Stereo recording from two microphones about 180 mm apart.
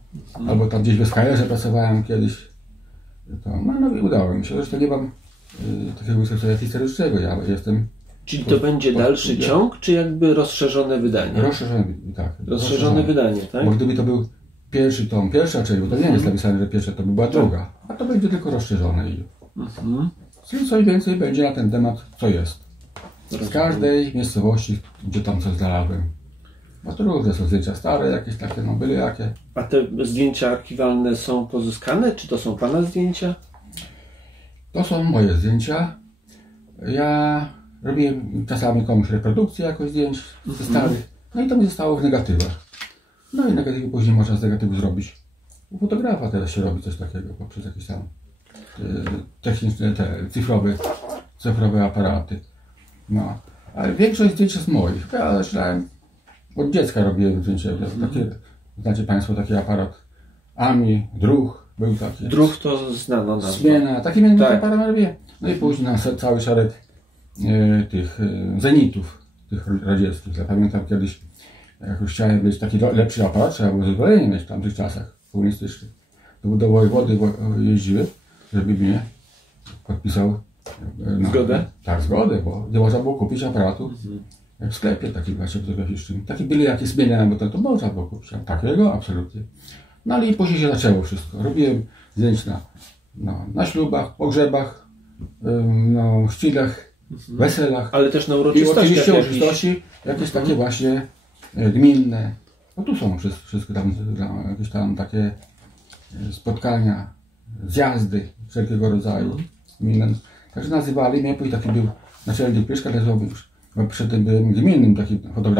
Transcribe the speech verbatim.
albo tam gdzieś bez frajerze pracowałem kiedyś. To, no, no i udało mi się. Zresztą nie mam y, takiego wykształcenia historycznego. Ja jestem... Czyli to po, będzie po, dalszy po, ciąg, czy jakby rozszerzone wydanie? Rozszerzone, tak. Rozszerzone, rozszerzone wydanie, tak? Bo gdyby to był pierwszy tom, pierwsza część, bo to nie jest napisane, że pierwsza to by była druga, a to będzie tylko rozszerzone. I mhm. coś więcej będzie na ten temat, co jest. Z każdej miejscowości, gdzie tam coś znalazłem. Bo to różne są zdjęcia stare, jakieś takie, no byle jakie. A te zdjęcia archiwalne są pozyskane, czy to są Pana zdjęcia? To są moje zdjęcia. Ja robiłem czasami komuś reprodukcję jakoś zdjęć ze mhm. starych, no i to mi zostało w negatywach. No i negatywy później można z negatywu zrobić. U fotografa teraz się robi coś takiego poprzez jakieś tam techniczne, te cyfrowe, cyfrowe aparaty. No, ale większość zdjęć jest moich. Ja zaczynałem od dziecka robiłem zdjęcia. Takie, znacie Państwo taki aparat Ami, Druh, był taki. Druh to znano nazwa. Zmiana, taki miałem tak. aparat robiłem. No i później na cały szereg e, tych e, zenitów, tych radzieckich. Ja pamiętam kiedyś, jak już chciałem mieć taki lepszy aparat, trzeba było zezwolenie mieć w tamtych czasach komunistycznych. To do wojewody jeździły, żeby mnie podpisał no, zgodę? Tak, zgodę, bo nie można było kupić aparatu mhm. w sklepie takim właśnie fotograficznym. Taki byle jakie zmieniałem, bo to, to można było kupić. Takiego absolutnie. No ale i później się zaczęło wszystko. Robiłem zdjęć na, no, na ślubach, pogrzebach, no, chrzcinach, mhm. weselach. Ale też na uroczystościach. I oczywiście uroczystości jakieś mhm. takie właśnie gminne. No tu są wszystko, wszystko tam, jakieś tam takie spotkania, zjazdy wszelkiego rodzaju. Mhm. Także nazywali mnie, później taki był naczelnik Pryszka, nazywał, bo przy tym byłem gminnym takim fotografem.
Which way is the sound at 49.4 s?
25° left (ahead or behind).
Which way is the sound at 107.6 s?
20° left (ahead or behind).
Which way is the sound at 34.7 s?
20° left (ahead or behind).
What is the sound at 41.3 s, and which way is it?
Speech, 20° left (ahead or behind).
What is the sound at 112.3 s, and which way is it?
Speech, 20° left (ahead or behind).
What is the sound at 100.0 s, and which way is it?
Speech, 20° left (ahead or behind).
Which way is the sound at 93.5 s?
20° left (ahead or behind).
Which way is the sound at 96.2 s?
20° left (ahead or behind).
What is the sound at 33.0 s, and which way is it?
Speech, 5° right (ahead or behind).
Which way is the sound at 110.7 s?
20° left (ahead or behind).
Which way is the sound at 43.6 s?
20° left (ahead or behind).